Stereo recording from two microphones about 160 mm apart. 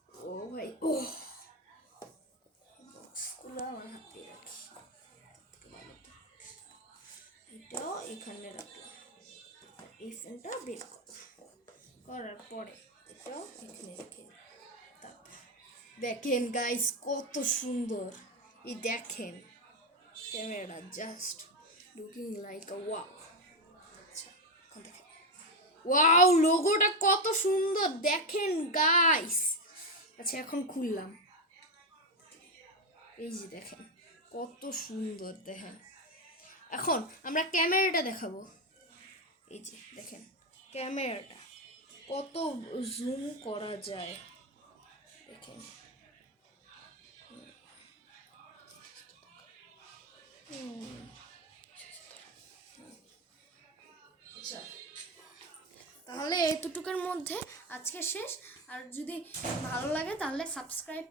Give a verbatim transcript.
ও ভাই ও বক্সগুলো আমার হাতে রাখি, এটাও এখানে রাখলাম, এই ফোনটা বের করার পরে এটাও এখানে রেখে। দেখেন গাইস কত সুন্দর, এই দেখেন ক্যামেরাটা জাস্ট লুকিং লাইক আ ওয়াও। আচ্ছা এখন দেখেন ওয়াও লোগোটা কত সুন্দর দেখেন গাইস। আচ্ছা এখন খুললাম, এই যে দেখেন কত সুন্দর দেখেন। এখন আমরা ক্যামেরাটা দেখাবো, এই যে দেখেন ক্যামেরাটা কত জুম করা যায় দেখেন, তাহলে এতটুকুর মধ্যে আজকে শেষ। আর যদি ভালো লাগে তাহলে সাবস্ক্রাইব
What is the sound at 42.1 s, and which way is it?
Speech, 40° left (ahead or behind).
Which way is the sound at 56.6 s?
10° left (ahead or behind).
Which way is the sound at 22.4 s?
55° left (ahead or behind).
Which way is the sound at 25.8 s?
55° left (ahead or behind).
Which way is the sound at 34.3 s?
65° left (ahead or behind).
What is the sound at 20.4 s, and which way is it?
Music, 50° left (ahead or behind).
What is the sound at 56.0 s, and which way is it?
A child's voice, 25° left (ahead or behind).